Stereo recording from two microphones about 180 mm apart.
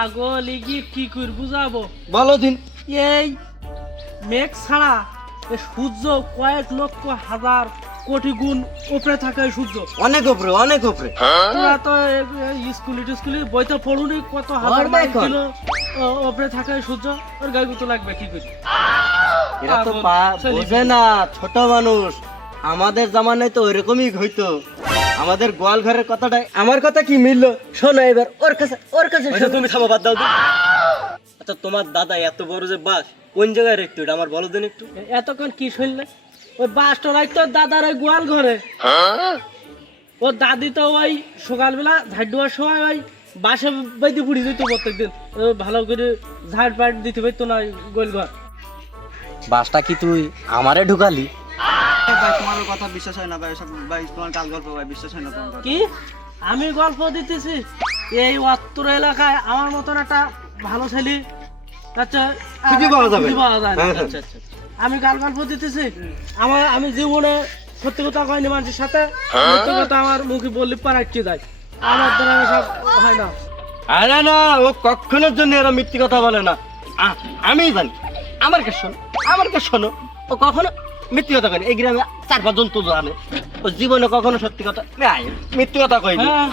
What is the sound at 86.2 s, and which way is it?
Speech, 15° right (ahead or behind).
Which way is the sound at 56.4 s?
45° right (ahead or behind).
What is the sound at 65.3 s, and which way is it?
Speech, 50° right (ahead or behind).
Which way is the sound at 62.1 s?
50° right (ahead or behind).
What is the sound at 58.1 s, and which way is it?
Speech, 55° right (ahead or behind).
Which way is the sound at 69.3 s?
Centre (ahead or behind).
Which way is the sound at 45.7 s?
30° right (ahead or behind).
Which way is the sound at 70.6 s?
45° right (ahead or behind).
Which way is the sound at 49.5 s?
25° right (ahead or behind).